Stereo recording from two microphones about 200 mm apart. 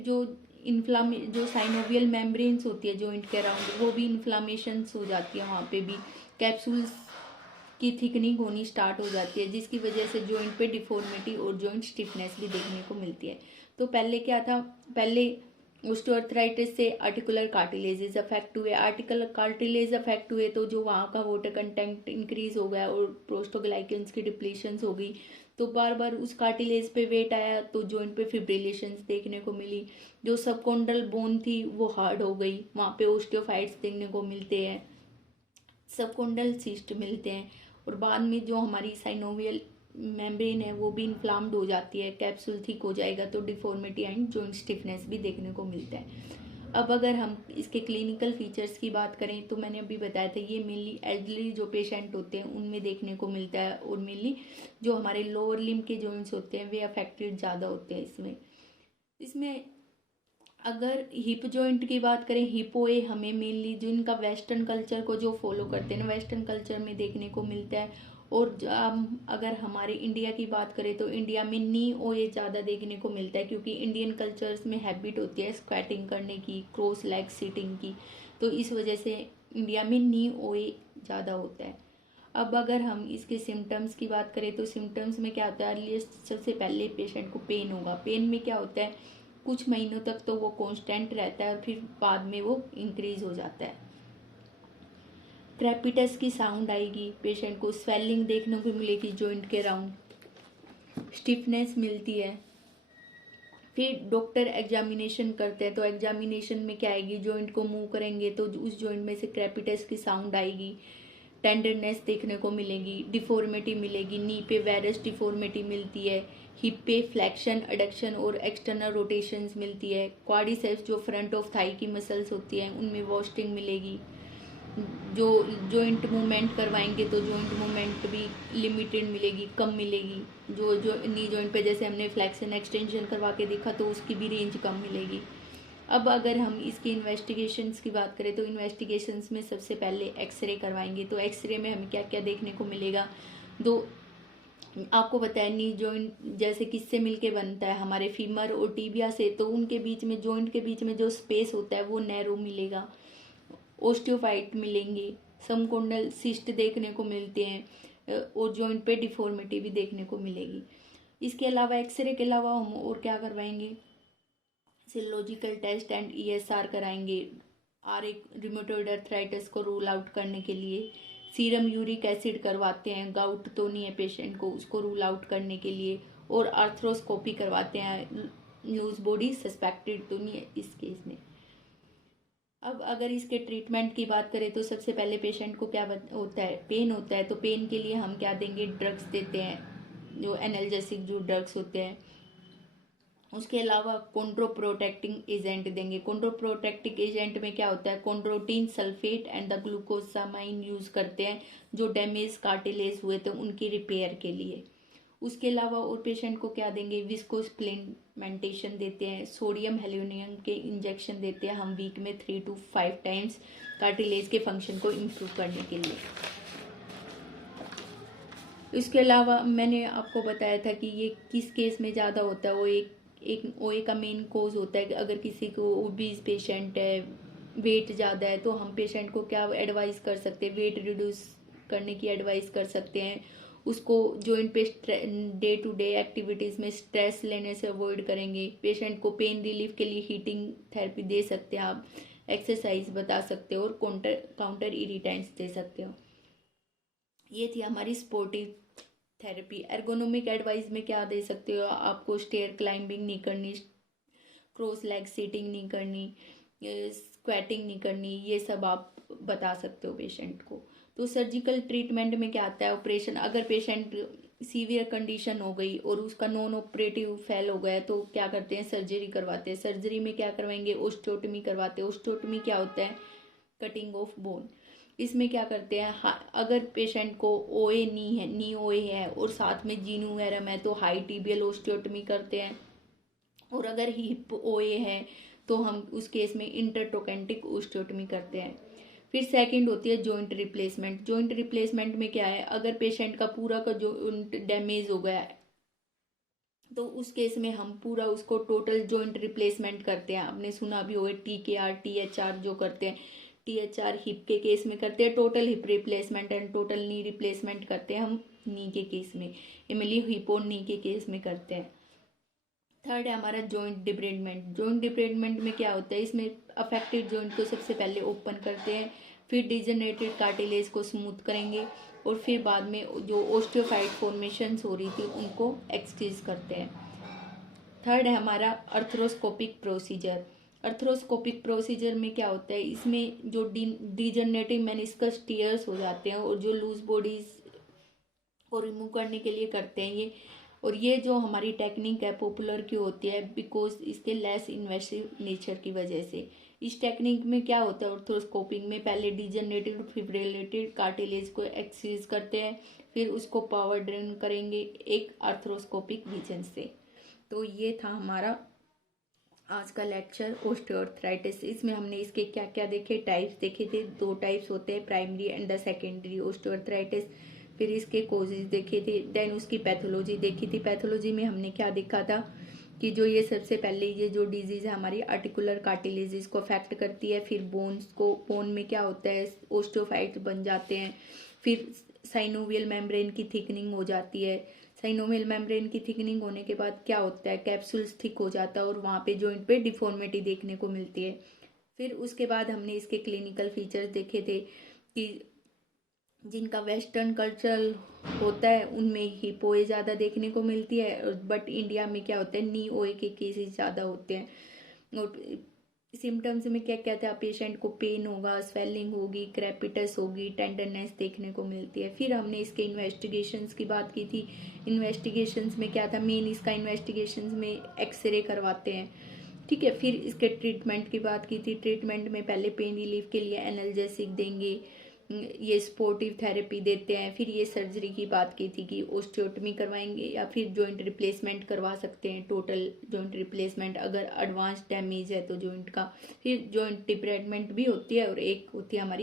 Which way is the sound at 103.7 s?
40° right (ahead or behind).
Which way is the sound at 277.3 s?
40° right (ahead or behind).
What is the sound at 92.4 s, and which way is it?
A woman's voice, 40° right (ahead or behind).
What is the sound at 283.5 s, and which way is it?
A woman's voice, 40° right (ahead or behind).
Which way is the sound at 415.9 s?
45° right (ahead or behind).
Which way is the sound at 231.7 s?
40° right (ahead or behind).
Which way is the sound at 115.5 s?
40° right (ahead or behind).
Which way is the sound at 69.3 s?
40° right (ahead or behind).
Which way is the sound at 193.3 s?
40° right (ahead or behind).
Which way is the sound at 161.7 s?
35° right (ahead or behind).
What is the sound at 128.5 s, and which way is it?
Speech, 40° right (ahead or behind).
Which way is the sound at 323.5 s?
40° right (ahead or behind).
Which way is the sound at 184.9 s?
35° right (ahead or behind).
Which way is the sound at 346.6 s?
35° right (ahead or behind).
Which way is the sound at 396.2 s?
45° right (ahead or behind).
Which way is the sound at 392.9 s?
45° right (ahead or behind).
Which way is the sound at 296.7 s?
40° right (ahead or behind).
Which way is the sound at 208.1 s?
40° right (ahead or behind).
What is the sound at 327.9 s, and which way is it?
A woman's voice, 40° right (ahead or behind).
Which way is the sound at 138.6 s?
40° right (ahead or behind).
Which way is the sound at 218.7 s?
45° right (ahead or behind).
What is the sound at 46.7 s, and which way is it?
A woman's voice, 40° right (ahead or behind).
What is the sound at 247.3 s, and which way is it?
A woman's voice, 40° right (ahead or behind).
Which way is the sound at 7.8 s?
40° right (ahead or behind).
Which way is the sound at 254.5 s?
40° right (ahead or behind).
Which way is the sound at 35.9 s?
40° right (ahead or behind).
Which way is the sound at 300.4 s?
40° right (ahead or behind).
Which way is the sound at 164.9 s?
40° right (ahead or behind).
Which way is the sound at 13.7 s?
40° right (ahead or behind).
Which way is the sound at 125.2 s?
45° right (ahead or behind).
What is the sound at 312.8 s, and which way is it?
Speech, 40° right (ahead or behind).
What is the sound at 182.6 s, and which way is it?
A woman's voice, 40° right (ahead or behind).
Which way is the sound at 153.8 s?
40° right (ahead or behind).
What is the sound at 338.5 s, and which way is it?
A woman's voice, 35° right (ahead or behind).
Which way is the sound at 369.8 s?
45° right (ahead or behind).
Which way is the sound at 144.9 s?
40° right (ahead or behind).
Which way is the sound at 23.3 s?
40° right (ahead or behind).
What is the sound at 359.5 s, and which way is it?
Speech, 50° right (ahead or behind).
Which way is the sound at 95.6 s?
35° right (ahead or behind).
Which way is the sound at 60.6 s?
40° right (ahead or behind).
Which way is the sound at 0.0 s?
40° right (ahead or behind).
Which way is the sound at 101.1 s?
45° right (ahead or behind).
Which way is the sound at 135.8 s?
40° right (ahead or behind).